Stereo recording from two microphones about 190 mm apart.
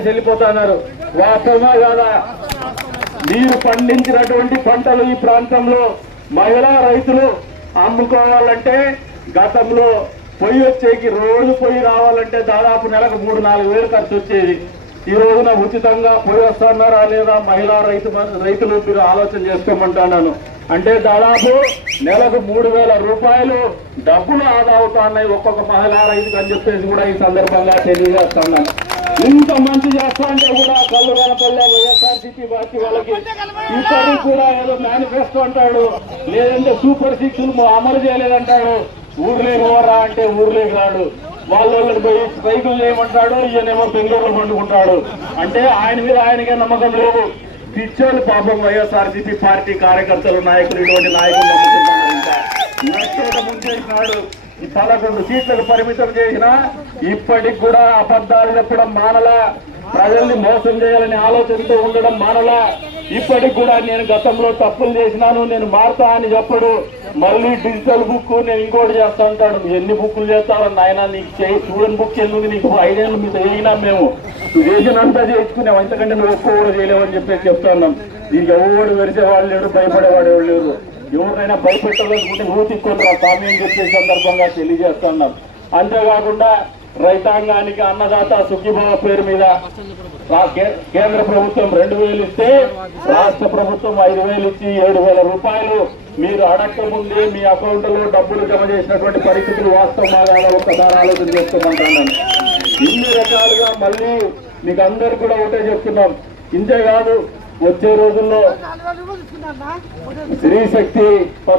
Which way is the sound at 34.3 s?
40° left (ahead or behind).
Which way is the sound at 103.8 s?
70° left (ahead or behind).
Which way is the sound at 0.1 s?
65° left (ahead or behind).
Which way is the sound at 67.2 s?
35° left (ahead or behind).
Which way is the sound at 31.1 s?
55° left (ahead or behind).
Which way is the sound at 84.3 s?
55° left (ahead or behind).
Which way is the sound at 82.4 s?
40° left (ahead or behind).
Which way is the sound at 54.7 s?
60° left (ahead or behind).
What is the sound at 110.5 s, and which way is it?
A man's voice, 60° left (ahead or behind).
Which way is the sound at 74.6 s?
60° left (ahead or behind).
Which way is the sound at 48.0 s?
60° left (ahead or behind).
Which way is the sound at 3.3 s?
45° left (ahead or behind).